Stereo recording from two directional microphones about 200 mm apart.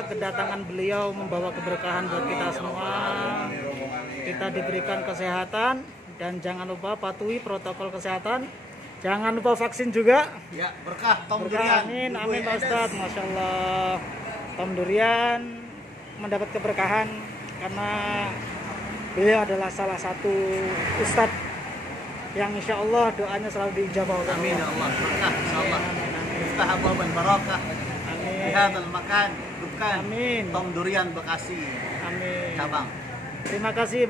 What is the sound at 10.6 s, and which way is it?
A man's voice, 30° right (ahead or behind).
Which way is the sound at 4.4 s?
5° right (ahead or behind).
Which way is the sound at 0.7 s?
5° right (ahead or behind).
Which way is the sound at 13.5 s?
Centre (ahead or behind).